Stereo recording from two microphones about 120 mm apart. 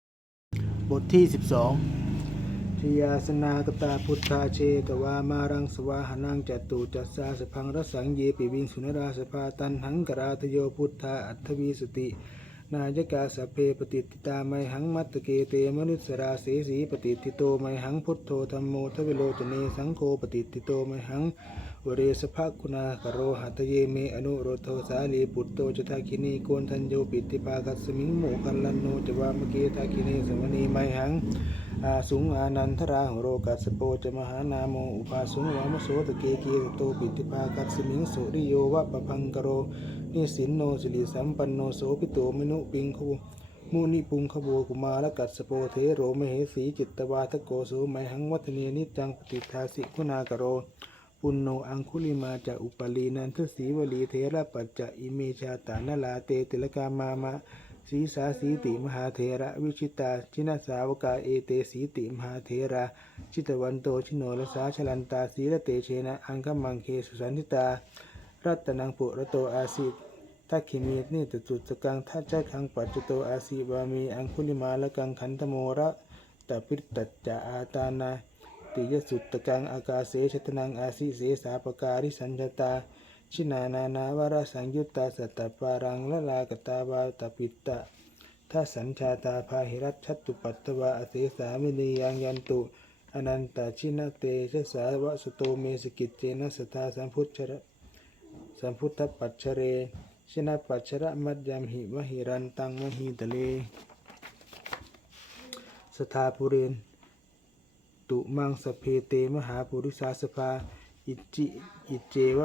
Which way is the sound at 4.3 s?
15° left (ahead or behind).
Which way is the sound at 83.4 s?
20° left (ahead or behind).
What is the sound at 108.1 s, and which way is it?
A man's voice, 20° left (ahead or behind).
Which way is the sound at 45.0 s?
45° left (ahead or behind).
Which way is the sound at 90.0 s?
20° left (ahead or behind).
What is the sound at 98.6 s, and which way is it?
A man's voice, 15° left (ahead or behind).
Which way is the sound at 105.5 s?
20° left (ahead or behind).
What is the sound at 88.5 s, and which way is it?
Speech, 20° left (ahead or behind).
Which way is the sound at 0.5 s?
Centre (ahead or behind).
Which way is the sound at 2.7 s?
15° left (ahead or behind).